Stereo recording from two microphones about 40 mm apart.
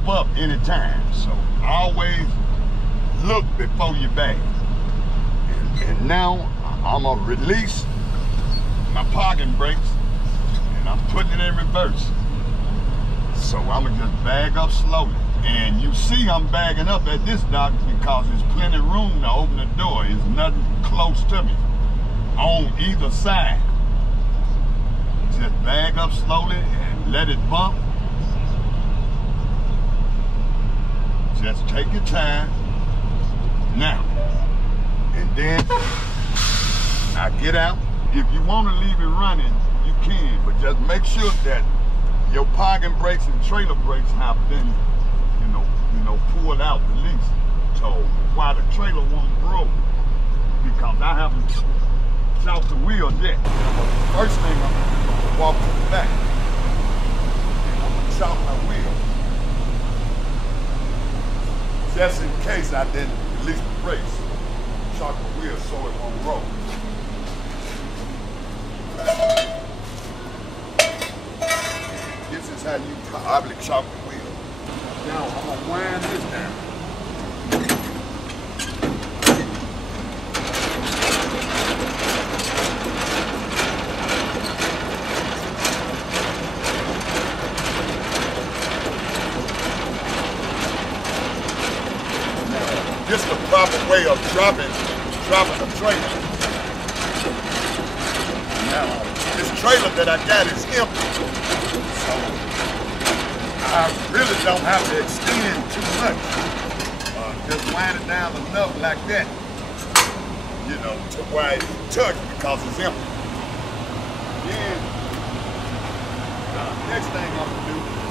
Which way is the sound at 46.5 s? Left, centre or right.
Left.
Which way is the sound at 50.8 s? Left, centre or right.
Left.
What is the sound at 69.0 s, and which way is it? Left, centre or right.
Cowbell, centre.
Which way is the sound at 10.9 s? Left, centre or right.
Left.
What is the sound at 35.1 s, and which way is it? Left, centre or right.
Speech, left.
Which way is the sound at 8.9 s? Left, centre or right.
Left.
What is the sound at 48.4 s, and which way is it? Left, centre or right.
Speech, left.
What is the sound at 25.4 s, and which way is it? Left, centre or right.
Vehicle, left.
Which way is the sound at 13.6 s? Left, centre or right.
Left.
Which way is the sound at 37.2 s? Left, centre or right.
Left.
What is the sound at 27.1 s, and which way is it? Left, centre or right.
Speech, left.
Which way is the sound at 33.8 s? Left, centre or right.
Left.